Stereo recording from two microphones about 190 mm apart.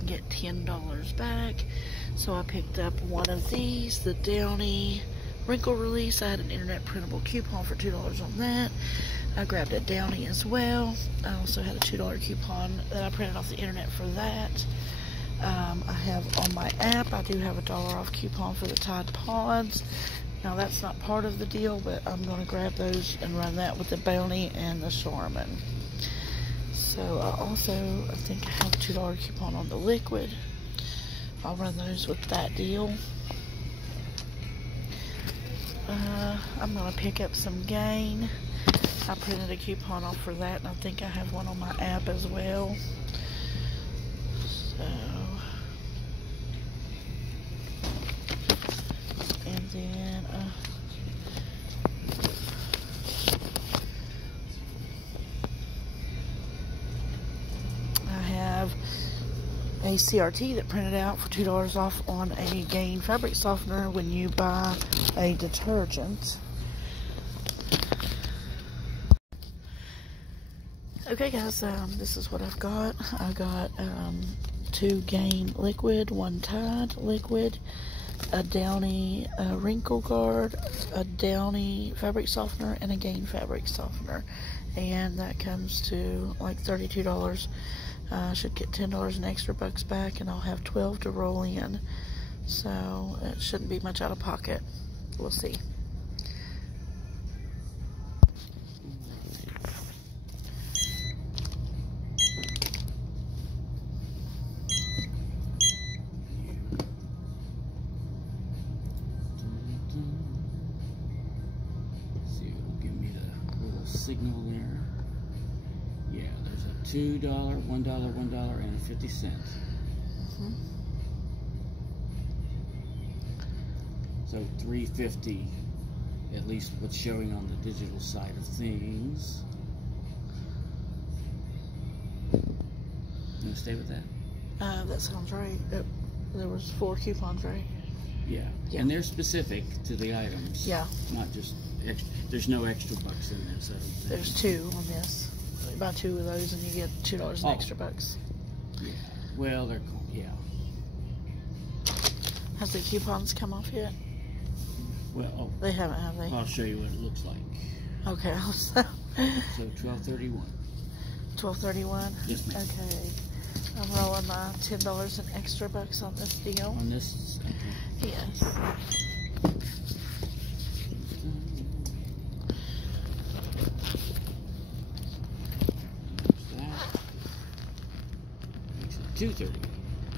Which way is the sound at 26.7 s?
10° right (ahead or behind).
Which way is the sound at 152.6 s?
10° left (ahead or behind).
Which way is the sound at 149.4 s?
55° right (ahead or behind).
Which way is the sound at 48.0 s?
45° left (ahead or behind).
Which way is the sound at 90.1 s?
Centre (ahead or behind).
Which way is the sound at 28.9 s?
Centre (ahead or behind).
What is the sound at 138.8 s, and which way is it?
Speech, 60° right (ahead or behind).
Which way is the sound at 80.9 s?
Centre (ahead or behind).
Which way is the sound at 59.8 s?
20° right (ahead or behind).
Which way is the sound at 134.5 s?
20° left (ahead or behind).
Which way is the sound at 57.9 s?
5° right (ahead or behind).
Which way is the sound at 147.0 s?
5° left (ahead or behind).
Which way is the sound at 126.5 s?
60° right (ahead or behind).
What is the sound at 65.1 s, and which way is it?
Speech, 20° right (ahead or behind).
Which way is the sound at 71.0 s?
5° left (ahead or behind).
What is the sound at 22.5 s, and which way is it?
Speech, centre (ahead or behind).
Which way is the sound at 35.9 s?
Centre (ahead or behind).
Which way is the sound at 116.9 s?
55° right (ahead or behind).